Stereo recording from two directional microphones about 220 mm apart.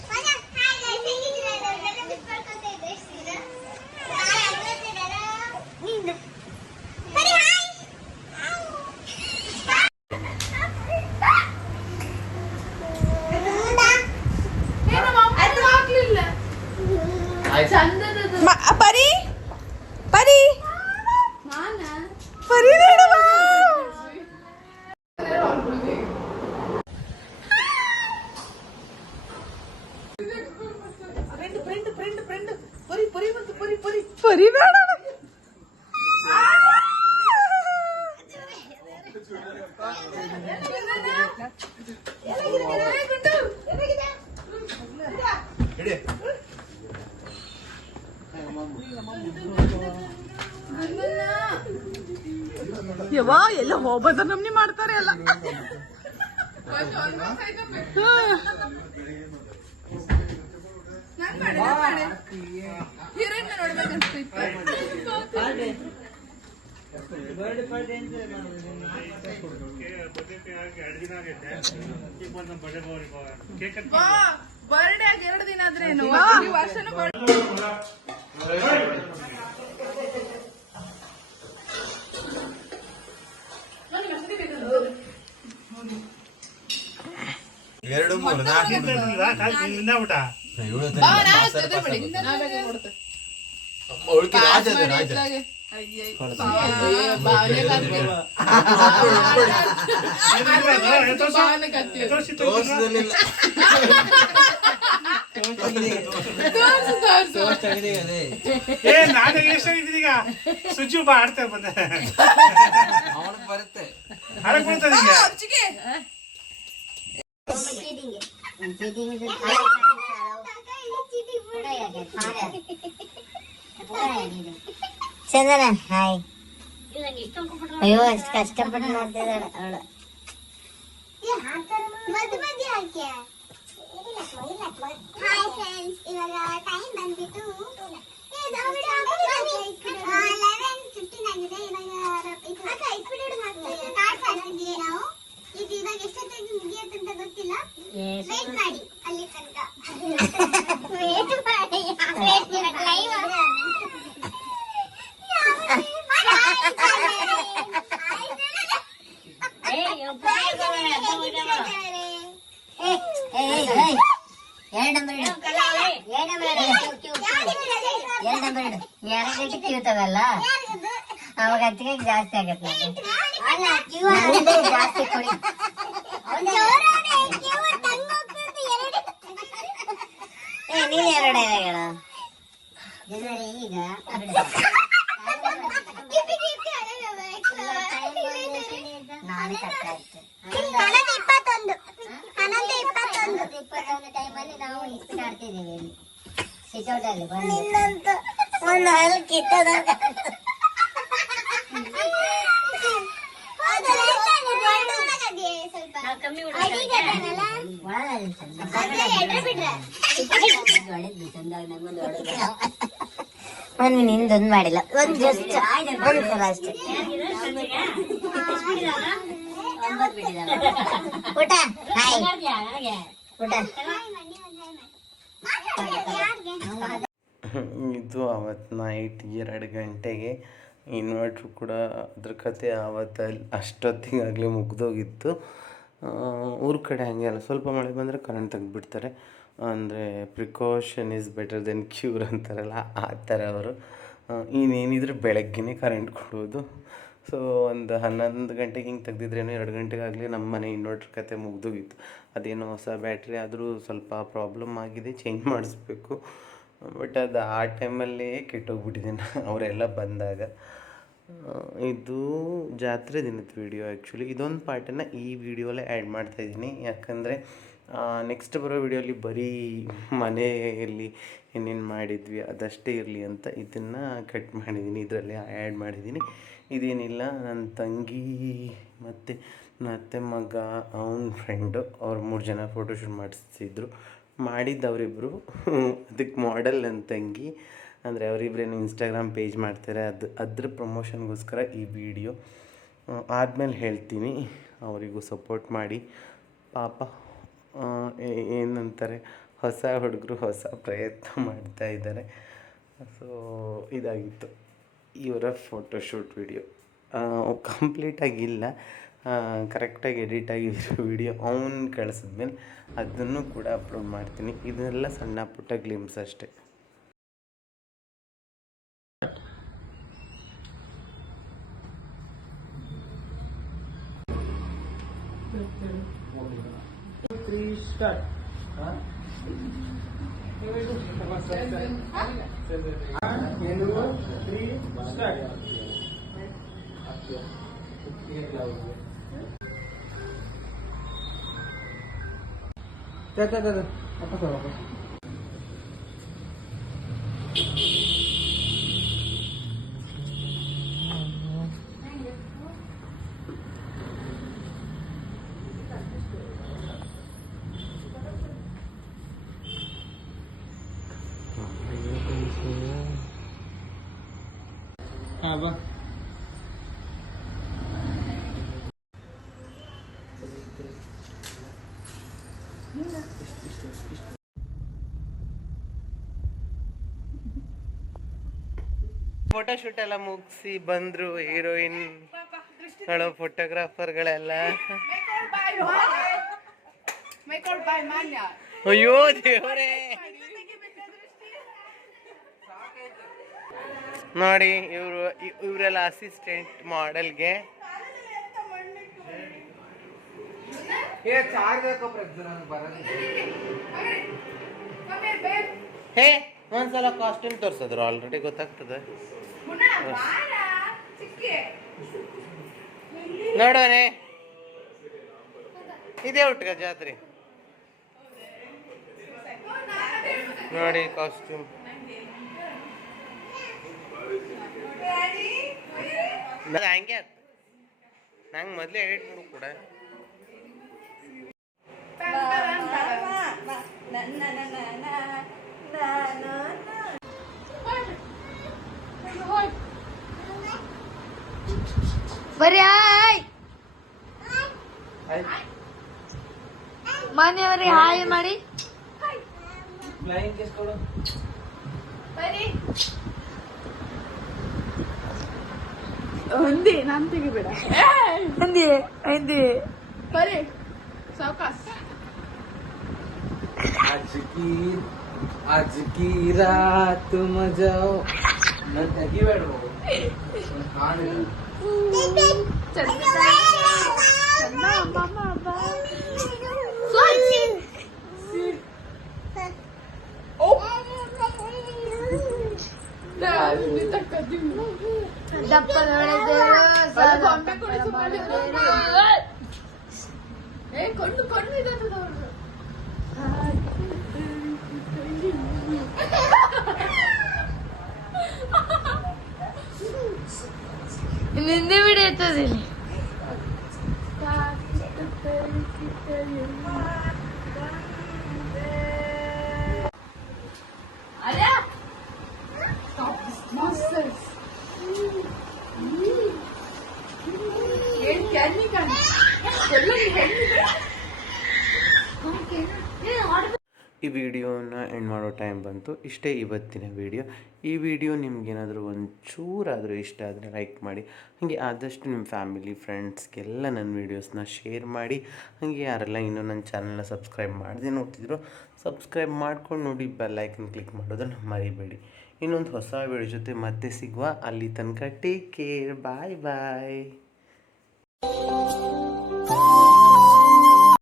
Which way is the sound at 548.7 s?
Centre (ahead or behind).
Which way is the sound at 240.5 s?
10° left (ahead or behind).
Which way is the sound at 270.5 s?
10° left (ahead or behind).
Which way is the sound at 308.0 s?
15° left (ahead or behind).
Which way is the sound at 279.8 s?
20° left (ahead or behind).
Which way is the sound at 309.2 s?
25° left (ahead or behind).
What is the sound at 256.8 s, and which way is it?
Speech, 5° left (ahead or behind).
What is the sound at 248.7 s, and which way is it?
A man's voice, 10° left (ahead or behind).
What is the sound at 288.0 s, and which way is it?
Speech, 10° left (ahead or behind).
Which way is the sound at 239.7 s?
30° left (ahead or behind).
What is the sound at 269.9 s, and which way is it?
Speech, 25° left (ahead or behind).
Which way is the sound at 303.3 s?
10° left (ahead or behind).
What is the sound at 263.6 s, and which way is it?
A man's voice, centre (ahead or behind).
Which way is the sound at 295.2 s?
10° left (ahead or behind).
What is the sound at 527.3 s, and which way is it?
Speech, 5° left (ahead or behind).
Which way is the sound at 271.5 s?
20° left (ahead or behind).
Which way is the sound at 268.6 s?
10° left (ahead or behind).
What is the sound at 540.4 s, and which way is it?
Speech, centre (ahead or behind).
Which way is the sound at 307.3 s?
25° left (ahead or behind).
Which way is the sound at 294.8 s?
35° left (ahead or behind).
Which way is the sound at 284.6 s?
10° left (ahead or behind).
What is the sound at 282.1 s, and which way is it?
Speech, 10° left (ahead or behind).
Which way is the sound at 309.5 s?
10° left (ahead or behind).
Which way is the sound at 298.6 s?
15° left (ahead or behind).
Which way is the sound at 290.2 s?
10° left (ahead or behind).